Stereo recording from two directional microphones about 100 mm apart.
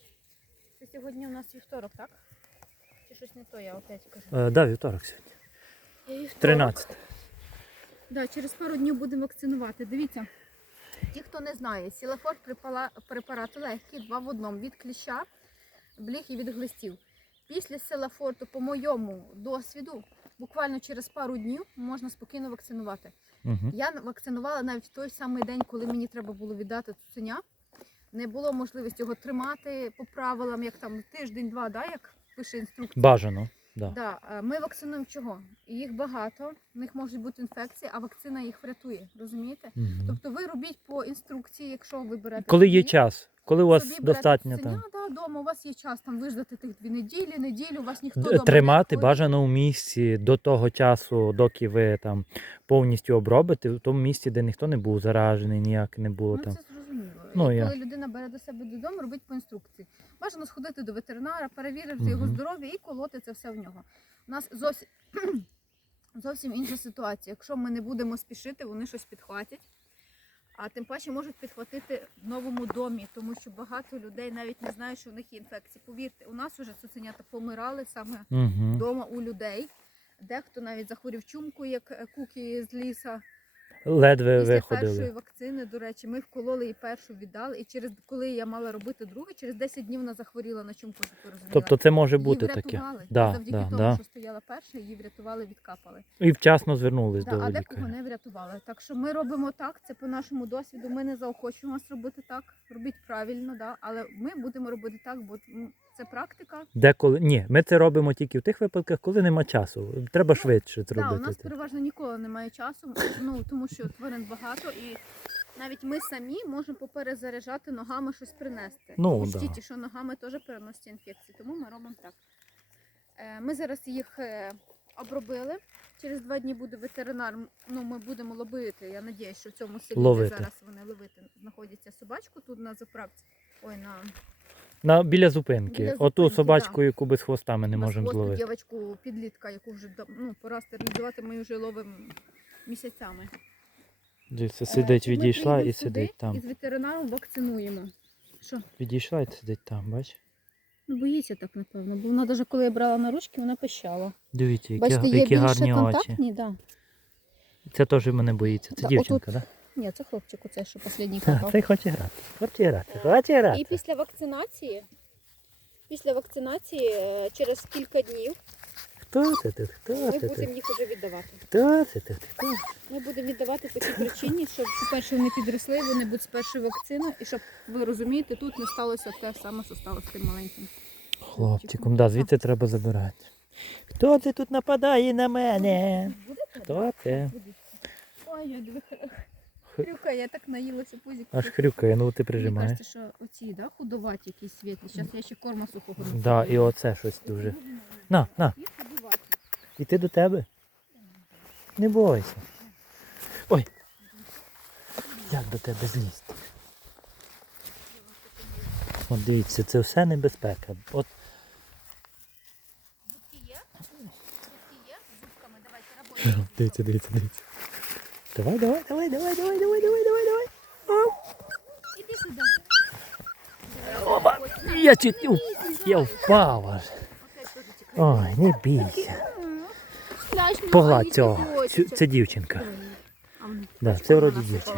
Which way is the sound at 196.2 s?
15° right (ahead or behind).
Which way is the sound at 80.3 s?
30° right (ahead or behind).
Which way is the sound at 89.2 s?
45° right (ahead or behind).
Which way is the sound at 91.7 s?
20° right (ahead or behind).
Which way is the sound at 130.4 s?
Centre (ahead or behind).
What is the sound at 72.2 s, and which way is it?
Speech, 10° left (ahead or behind).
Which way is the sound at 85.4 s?
25° right (ahead or behind).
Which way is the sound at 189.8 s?
20° right (ahead or behind).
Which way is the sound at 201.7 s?
30° right (ahead or behind).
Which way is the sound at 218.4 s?
35° right (ahead or behind).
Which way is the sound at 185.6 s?
15° right (ahead or behind).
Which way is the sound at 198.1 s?
20° right (ahead or behind).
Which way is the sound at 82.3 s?
35° right (ahead or behind).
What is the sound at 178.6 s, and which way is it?
Speech, 45° right (ahead or behind).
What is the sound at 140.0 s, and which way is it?
Speech, 15° left (ahead or behind).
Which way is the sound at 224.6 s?
35° left (ahead or behind).